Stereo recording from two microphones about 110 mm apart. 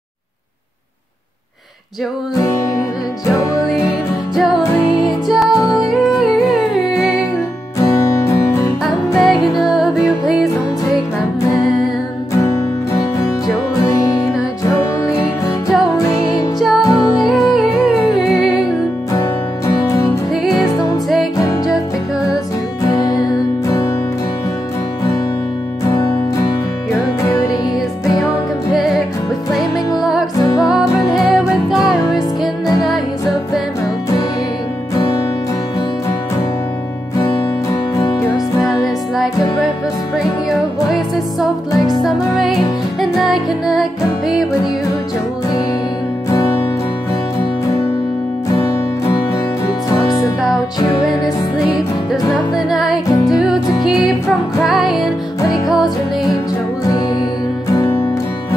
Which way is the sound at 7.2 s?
35° left (ahead or behind).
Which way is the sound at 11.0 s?
35° left (ahead or behind).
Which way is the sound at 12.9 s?
30° left (ahead or behind).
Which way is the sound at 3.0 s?
35° left (ahead or behind).